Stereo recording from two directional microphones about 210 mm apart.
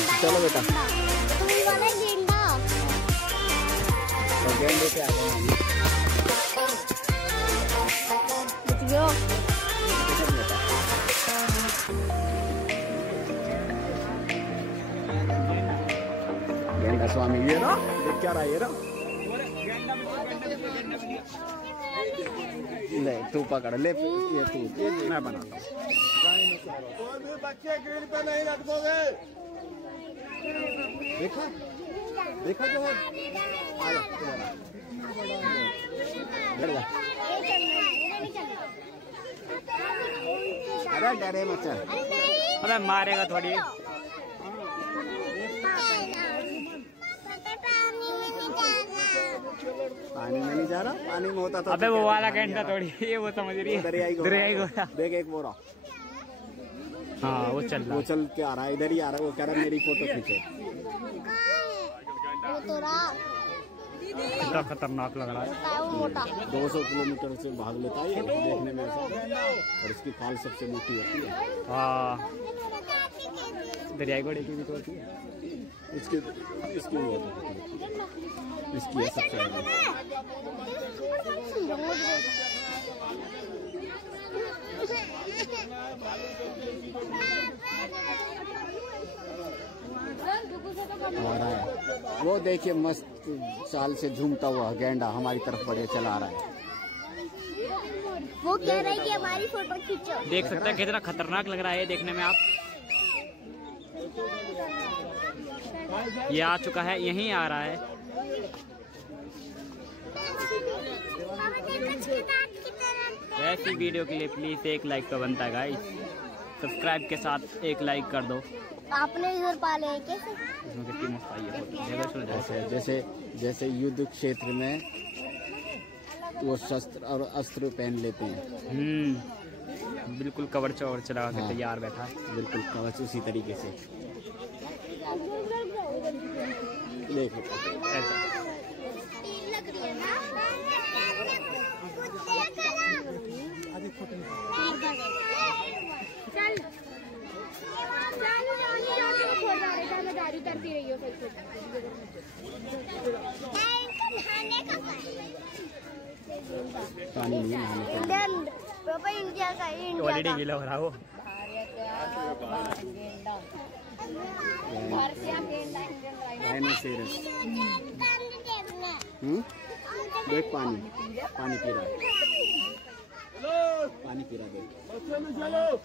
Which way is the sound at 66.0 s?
15° left (ahead or behind).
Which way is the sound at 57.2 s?
5° right (ahead or behind).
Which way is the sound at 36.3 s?
45° left (ahead or behind).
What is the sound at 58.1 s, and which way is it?
Speech, 20° left (ahead or behind).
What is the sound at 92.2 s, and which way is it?
Speech, 25° left (ahead or behind).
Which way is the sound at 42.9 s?
10° right (ahead or behind).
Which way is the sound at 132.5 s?
35° left (ahead or behind).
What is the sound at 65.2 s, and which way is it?
Speech, 15° left (ahead or behind).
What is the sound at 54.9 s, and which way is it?
Speech, 15° left (ahead or behind).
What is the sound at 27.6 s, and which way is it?
A man's voice, 15° right (ahead or behind).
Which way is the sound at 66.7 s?
25° left (ahead or behind).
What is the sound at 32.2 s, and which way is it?
A child's voice, 35° left (ahead or behind).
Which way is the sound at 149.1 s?
30° left (ahead or behind).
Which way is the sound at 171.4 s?
40° left (ahead or behind).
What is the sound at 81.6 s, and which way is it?
Speech, 20° left (ahead or behind).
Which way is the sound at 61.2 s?
35° left (ahead or behind).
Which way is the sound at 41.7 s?
15° left (ahead or behind).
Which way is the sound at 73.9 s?
10° left (ahead or behind).